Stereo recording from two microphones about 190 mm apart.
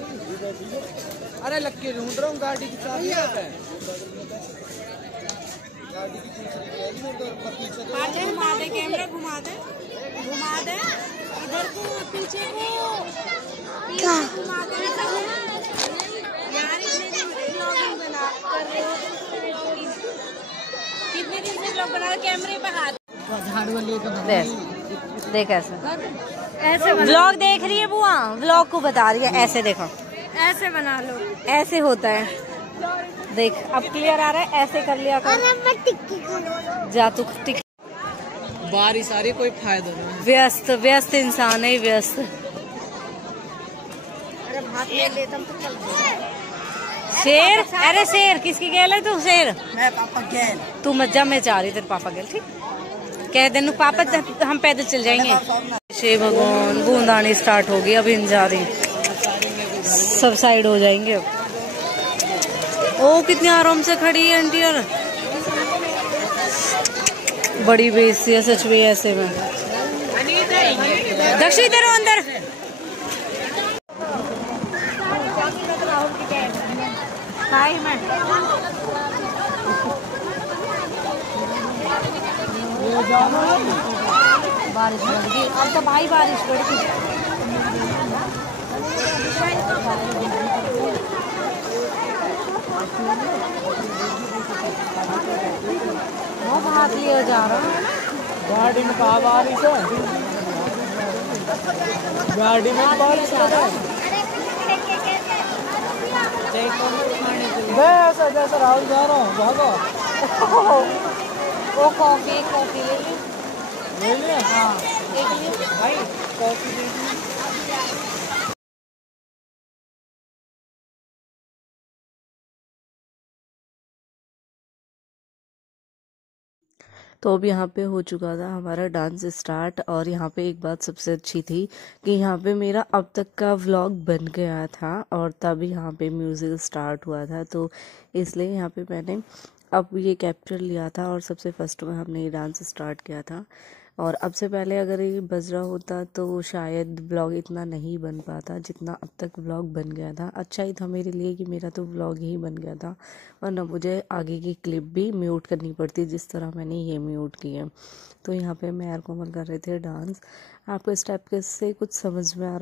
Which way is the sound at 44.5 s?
15° right (ahead or behind).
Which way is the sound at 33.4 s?
10° right (ahead or behind).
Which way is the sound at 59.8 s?
50° right (ahead or behind).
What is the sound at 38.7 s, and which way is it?
Speech, 45° right (ahead or behind).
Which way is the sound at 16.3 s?
50° right (ahead or behind).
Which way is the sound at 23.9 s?
5° left (ahead or behind).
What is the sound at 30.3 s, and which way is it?
Speech, 15° left (ahead or behind).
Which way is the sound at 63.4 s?
5° left (ahead or behind).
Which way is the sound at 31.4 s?
10° right (ahead or behind).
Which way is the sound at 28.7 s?
5° right (ahead or behind).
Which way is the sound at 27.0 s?
5° left (ahead or behind).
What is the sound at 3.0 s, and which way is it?
Speech, 55° right (ahead or behind).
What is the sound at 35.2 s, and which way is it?
Speech, 25° left (ahead or behind).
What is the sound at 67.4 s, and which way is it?
A woman's voice, 20° right (ahead or behind).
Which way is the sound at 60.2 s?
30° right (ahead or behind).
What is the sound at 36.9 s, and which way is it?
Speech, 5° right (ahead or behind).